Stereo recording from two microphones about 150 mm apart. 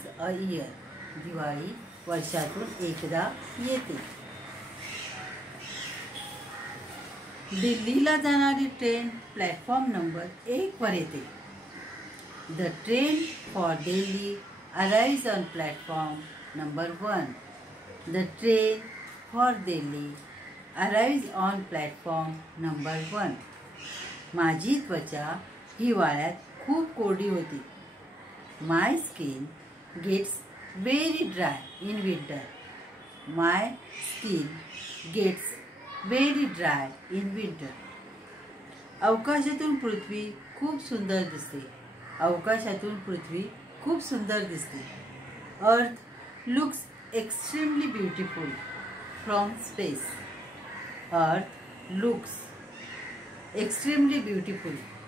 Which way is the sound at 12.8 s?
10° right (ahead or behind).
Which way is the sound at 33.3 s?
15° right (ahead or behind).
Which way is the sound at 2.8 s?
15° right (ahead or behind).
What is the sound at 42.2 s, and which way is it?
A woman's voice, 10° right (ahead or behind).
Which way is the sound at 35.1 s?
10° right (ahead or behind).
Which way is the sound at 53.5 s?
5° right (ahead or behind).